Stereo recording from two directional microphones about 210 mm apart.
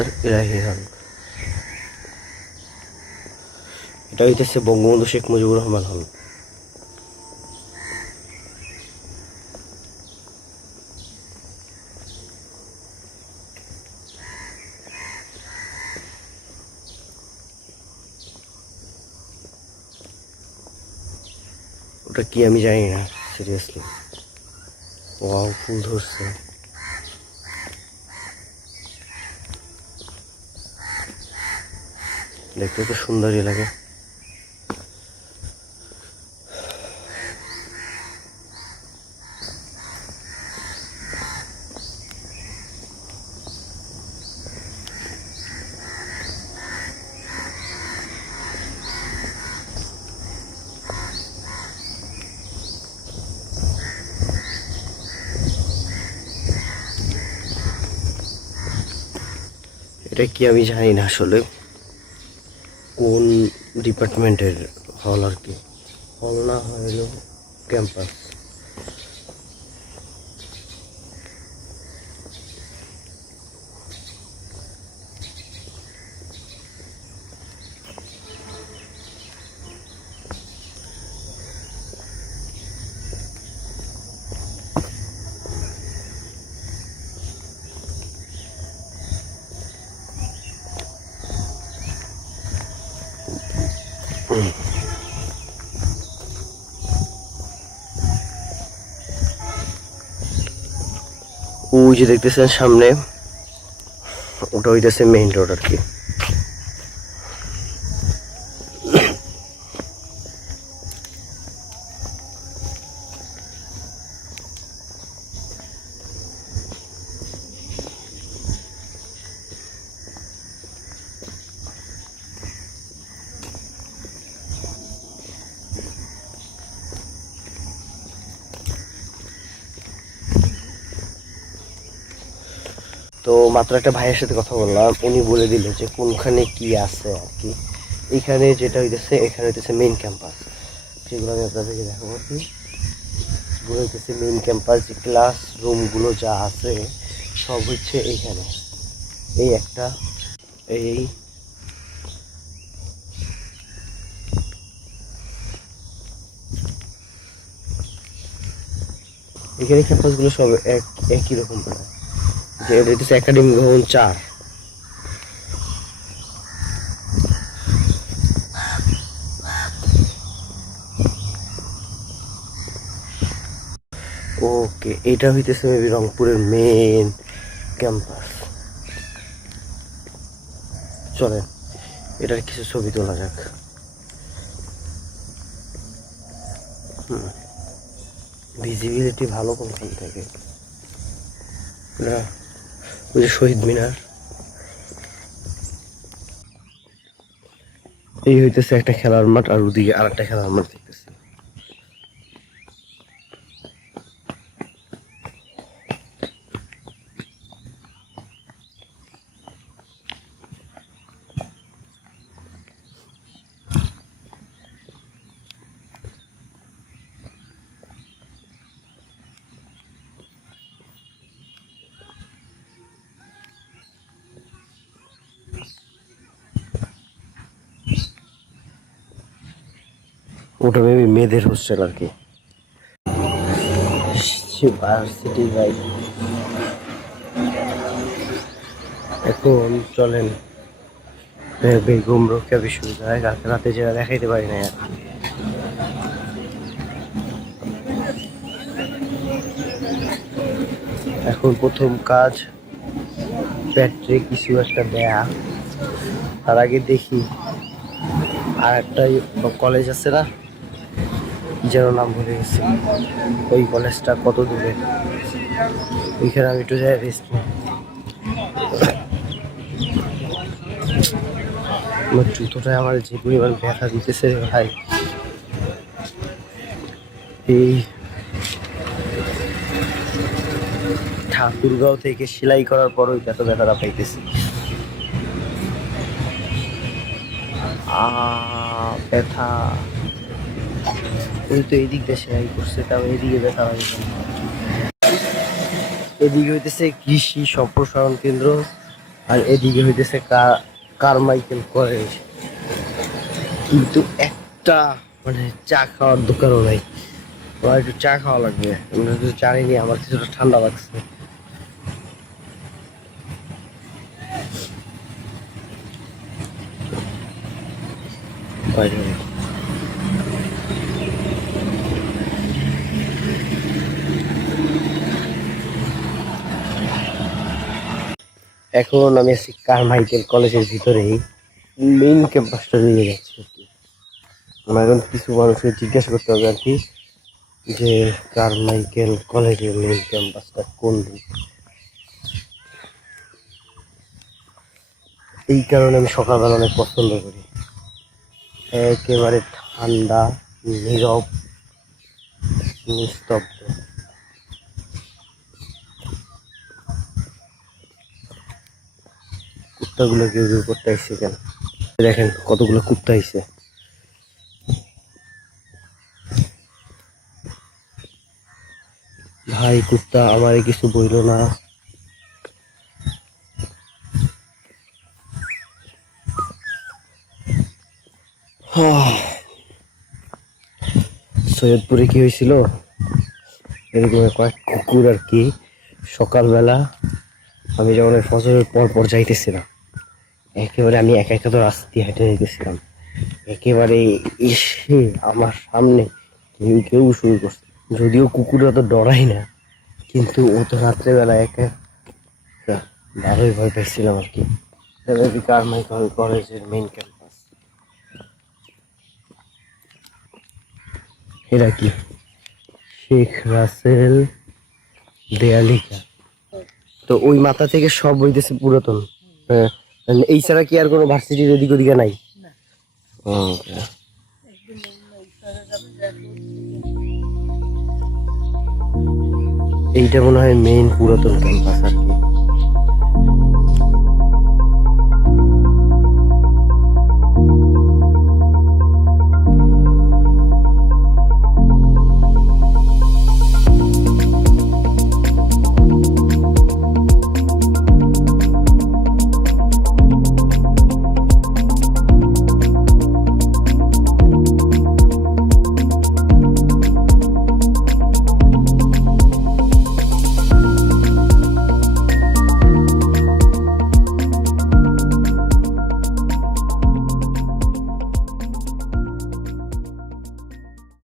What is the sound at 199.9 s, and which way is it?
Speech, 50° left (ahead or behind).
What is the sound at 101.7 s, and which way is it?
Speech, centre (ahead or behind).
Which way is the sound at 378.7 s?
40° left (ahead or behind).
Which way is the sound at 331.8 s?
25° left (ahead or behind).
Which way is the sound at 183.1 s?
15° left (ahead or behind).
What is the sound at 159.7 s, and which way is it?
Speech, 45° left (ahead or behind).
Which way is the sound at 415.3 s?
60° left (ahead or behind).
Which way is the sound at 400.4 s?
45° left (ahead or behind).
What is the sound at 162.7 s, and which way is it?
Speech, 50° left (ahead or behind).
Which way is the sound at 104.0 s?
15° left (ahead or behind).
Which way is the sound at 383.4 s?
45° left (ahead or behind).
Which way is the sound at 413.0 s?
55° left (ahead or behind).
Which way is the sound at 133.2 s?
Centre (ahead or behind).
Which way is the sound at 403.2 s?
40° left (ahead or behind).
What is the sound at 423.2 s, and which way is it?
Speech, centre (ahead or behind).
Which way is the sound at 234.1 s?
30° left (ahead or behind).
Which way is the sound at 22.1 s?
55° left (ahead or behind).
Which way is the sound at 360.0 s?
10° right (ahead or behind).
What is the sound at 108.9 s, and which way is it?
Cough, 30° right (ahead or behind).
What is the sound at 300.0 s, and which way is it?
Speech, 10° left (ahead or behind).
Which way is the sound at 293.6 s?
30° left (ahead or behind).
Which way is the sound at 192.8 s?
50° left (ahead or behind).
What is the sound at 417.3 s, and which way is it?
Speech, 35° right (ahead or behind).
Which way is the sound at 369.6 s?
50° left (ahead or behind).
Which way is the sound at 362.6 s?
50° left (ahead or behind).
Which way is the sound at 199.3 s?
35° left (ahead or behind).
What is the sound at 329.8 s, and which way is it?
Speech, 10° left (ahead or behind).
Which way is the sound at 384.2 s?
45° left (ahead or behind).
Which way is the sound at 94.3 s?
20° right (ahead or behind).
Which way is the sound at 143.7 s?
15° right (ahead or behind).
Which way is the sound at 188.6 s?
10° left (ahead or behind).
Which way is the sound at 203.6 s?
25° left (ahead or behind).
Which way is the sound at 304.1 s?
40° left (ahead or behind).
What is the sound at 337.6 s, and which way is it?
Speech, 20° left (ahead or behind).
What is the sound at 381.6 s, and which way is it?
Speech, 50° left (ahead or behind).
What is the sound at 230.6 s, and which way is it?
Speech, 40° right (ahead or behind).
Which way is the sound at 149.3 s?
15° right (ahead or behind).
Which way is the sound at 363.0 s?
35° left (ahead or behind).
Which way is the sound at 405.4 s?
25° left (ahead or behind).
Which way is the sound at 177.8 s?
10° left (ahead or behind).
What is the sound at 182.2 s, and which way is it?
Speech, centre (ahead or behind).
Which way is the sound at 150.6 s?
35° left (ahead or behind).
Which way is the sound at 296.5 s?
35° left (ahead or behind).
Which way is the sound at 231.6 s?
20° right (ahead or behind).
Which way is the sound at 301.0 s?
20° left (ahead or behind).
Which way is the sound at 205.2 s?
35° left (ahead or behind).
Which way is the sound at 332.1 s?
15° left (ahead or behind).